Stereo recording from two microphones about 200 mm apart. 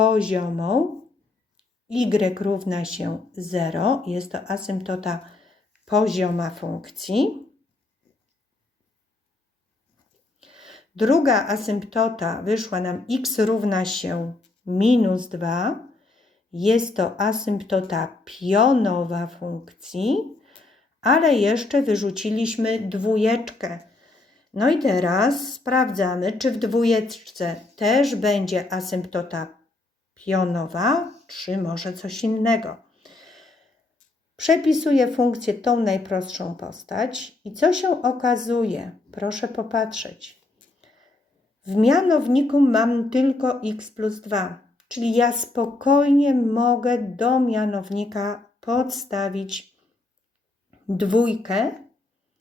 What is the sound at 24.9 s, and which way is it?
Speech, 15° right (ahead or behind).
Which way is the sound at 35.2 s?
5° right (ahead or behind).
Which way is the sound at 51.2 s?
5° right (ahead or behind).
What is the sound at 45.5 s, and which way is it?
Speech, 5° right (ahead or behind).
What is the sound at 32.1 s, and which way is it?
Speech, centre (ahead or behind).